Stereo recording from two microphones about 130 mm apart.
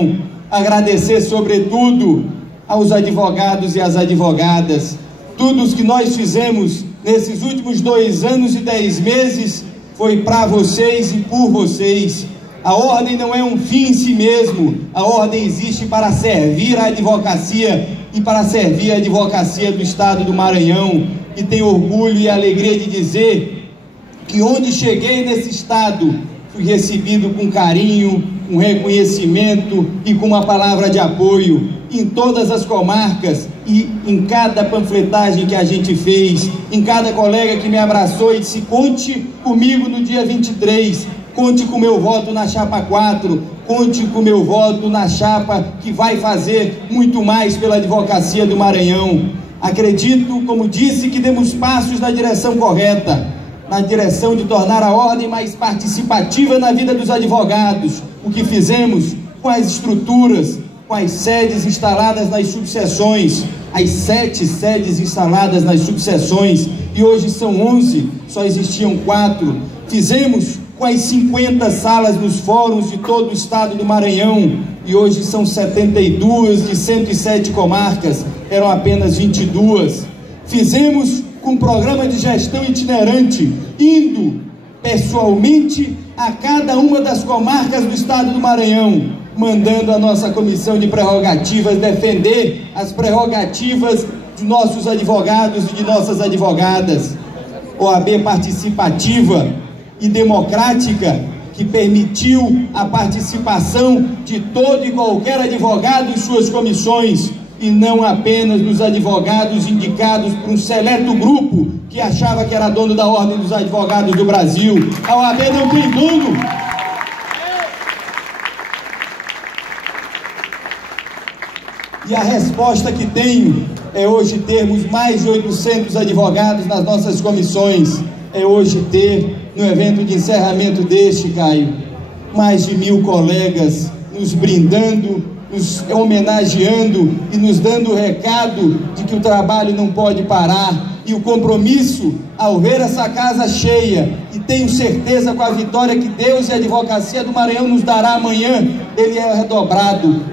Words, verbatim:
Agradecer, sobretudo, aos advogados e às advogadas. Tudo o que nós fizemos nesses últimos dois anos e dez meses foi para vocês e por vocês. A ordem não é um fim em si mesmo, a ordem existe para servir a advocacia e para servir a advocacia do Estado do Maranhão. E tenho orgulho e alegria de dizer que onde cheguei nesse Estado, fui recebido com carinho, com reconhecimento e com uma palavra de apoio em todas as comarcas e em cada panfletagem que a gente fez, em cada colega que me abraçou e disse: conte comigo no dia vinte e três, conte com o meu voto na chapa quatro, conte com o meu voto na chapa que vai fazer muito mais pela advocacia do Maranhão. Acredito, como disse, que demos passos na direção correta, na direção de tornar a ordem mais participativa na vida dos advogados. O que fizemos com as estruturas, com as sedes instaladas nas subseções, as sete sedes instaladas nas subseções, e hoje são onze, só existiam quatro. Fizemos com as cinquenta salas nos fóruns de todo o estado do Maranhão, e hoje são setenta e duas de cento e sete comarcas, eram apenas vinte e duas. Fizemos com um programa de gestão itinerante, indo pessoalmente a cada uma das comarcas do estado do Maranhão, mandando a nossa comissão de prerrogativas defender as prerrogativas de nossos advogados e de nossas advogadas. O A B participativa e democrática, que permitiu a participação de todo e qualquer advogado em suas comissões, e não apenas dos advogados indicados por um seleto grupo que achava que era dono da Ordem dos Advogados do Brasil. A O A B não tem dono. E a resposta que tenho é hoje termos mais de oitocentos advogados nas nossas comissões. É hoje ter, no evento de encerramento deste, Caio, mais de mil colegas nos brindando, nos homenageando e nos dando o recado de que o trabalho não pode parar. E o compromisso, ao ver essa casa cheia, e tenho certeza com a vitória que Deus e a advocacia do Maranhão nos dará amanhã, ele é redobrado.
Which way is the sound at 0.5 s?
20° left (ahead or behind).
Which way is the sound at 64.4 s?
25° left (ahead or behind).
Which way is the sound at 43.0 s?
20° left (ahead or behind).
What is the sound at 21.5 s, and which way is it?
A man's voice, 20° left (ahead or behind).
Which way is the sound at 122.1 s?
25° left (ahead or behind).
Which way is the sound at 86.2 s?
25° left (ahead or behind).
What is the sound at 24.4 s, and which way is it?
A man's voice, 25° left (ahead or behind).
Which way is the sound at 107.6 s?
25° left (ahead or behind).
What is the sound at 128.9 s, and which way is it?
A man's voice, 30° left (ahead or behind).